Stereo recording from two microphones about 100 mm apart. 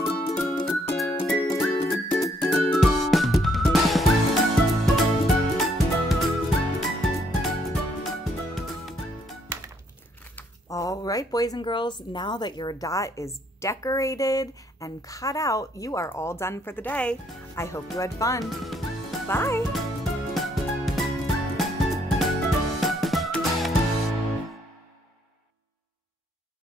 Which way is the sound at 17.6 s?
30° left (ahead or behind).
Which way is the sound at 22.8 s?
Centre (ahead or behind).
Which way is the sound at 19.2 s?
25° left (ahead or behind).